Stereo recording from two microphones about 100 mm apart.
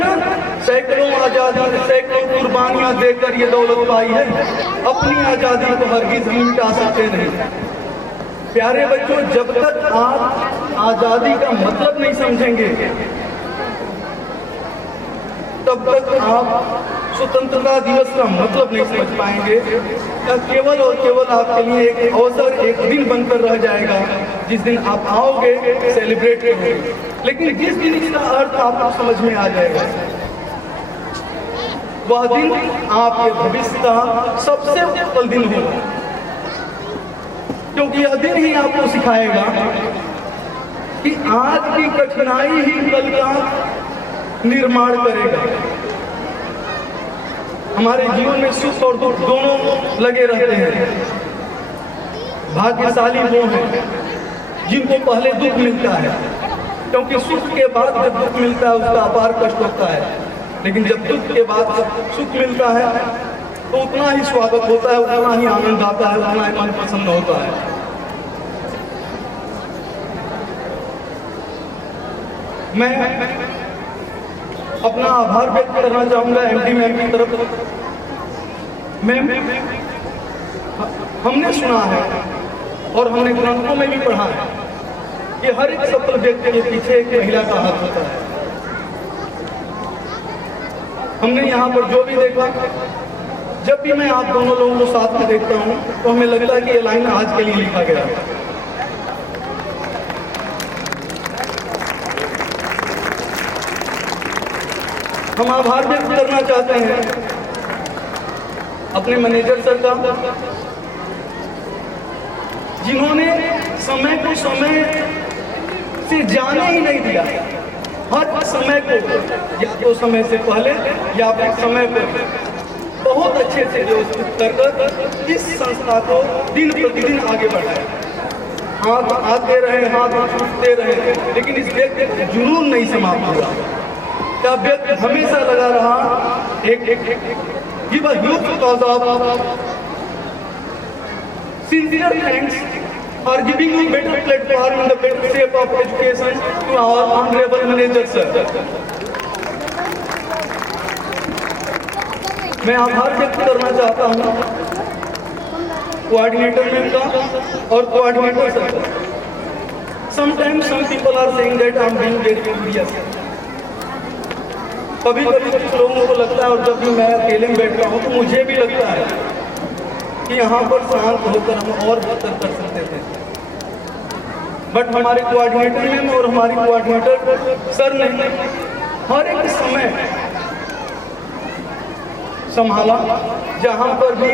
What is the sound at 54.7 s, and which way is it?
A man's voice, 15° right (ahead or behind).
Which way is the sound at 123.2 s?
15° right (ahead or behind).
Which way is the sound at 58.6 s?
15° right (ahead or behind).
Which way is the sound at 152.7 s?
15° right (ahead or behind).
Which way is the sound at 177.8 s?
15° right (ahead or behind).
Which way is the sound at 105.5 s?
20° right (ahead or behind).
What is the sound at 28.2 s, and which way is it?
A man's voice, 15° right (ahead or behind).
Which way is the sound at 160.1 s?
15° right (ahead or behind).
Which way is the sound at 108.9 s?
15° right (ahead or behind).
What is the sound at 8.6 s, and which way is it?
A man's voice, 15° right (ahead or behind).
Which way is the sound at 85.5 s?
15° right (ahead or behind).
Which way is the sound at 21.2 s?
15° right (ahead or behind).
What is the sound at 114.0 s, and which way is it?
A man's voice, 15° right (ahead or behind).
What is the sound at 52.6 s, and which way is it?
A man's voice, 15° right (ahead or behind).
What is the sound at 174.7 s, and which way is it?
A man's voice, 15° right (ahead or behind).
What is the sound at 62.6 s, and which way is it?
A man's voice, 15° right (ahead or behind).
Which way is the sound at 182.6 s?
15° right (ahead or behind).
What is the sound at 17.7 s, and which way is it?
A man's voice, 15° right (ahead or behind).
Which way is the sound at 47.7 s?
20° right (ahead or behind).